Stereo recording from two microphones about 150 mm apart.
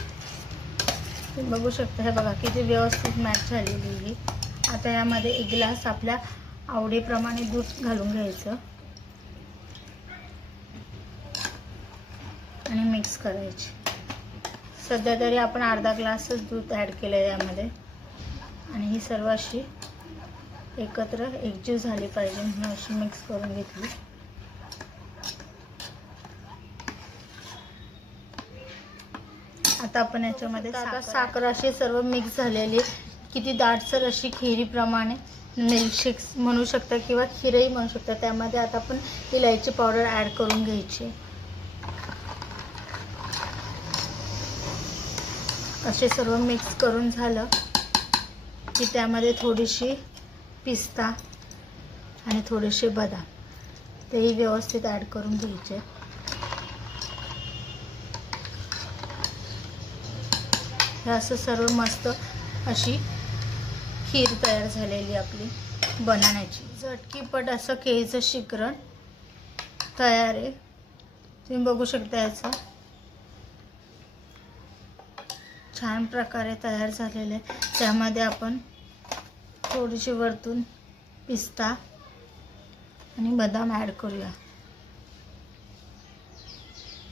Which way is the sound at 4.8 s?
25° right (ahead or behind).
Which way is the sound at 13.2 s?
20° right (ahead or behind).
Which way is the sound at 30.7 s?
5° left (ahead or behind).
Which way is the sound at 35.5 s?
Centre (ahead or behind).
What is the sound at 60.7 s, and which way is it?
Speech, 10° left (ahead or behind).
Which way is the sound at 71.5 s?
5° left (ahead or behind).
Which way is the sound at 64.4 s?
Centre (ahead or behind).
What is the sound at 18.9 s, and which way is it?
A woman's voice, 5° left (ahead or behind).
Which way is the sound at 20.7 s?
5° left (ahead or behind).